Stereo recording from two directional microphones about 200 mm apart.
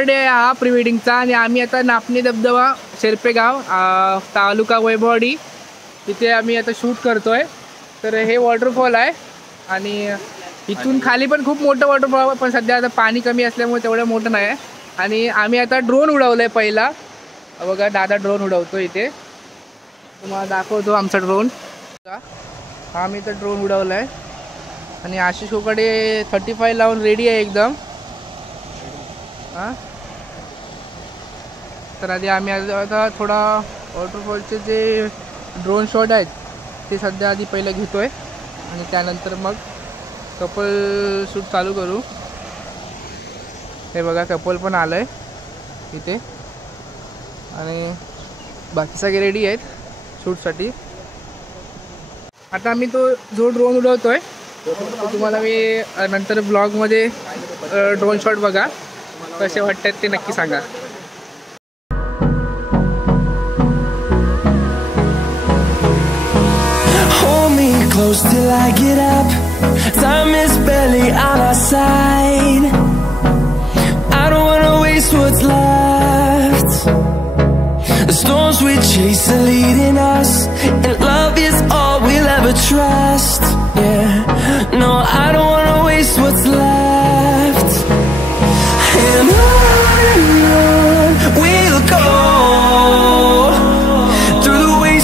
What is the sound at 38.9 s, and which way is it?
Speech, 25° right (ahead or behind).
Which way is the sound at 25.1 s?
Centre (ahead or behind).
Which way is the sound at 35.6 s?
20° right (ahead or behind).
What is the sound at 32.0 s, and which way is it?
Speech, centre (ahead or behind).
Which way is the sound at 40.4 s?
Centre (ahead or behind).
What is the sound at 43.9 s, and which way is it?
Speech, 10° right (ahead or behind).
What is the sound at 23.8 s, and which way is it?
Speech, 10° left (ahead or behind).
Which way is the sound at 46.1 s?
20° right (ahead or behind).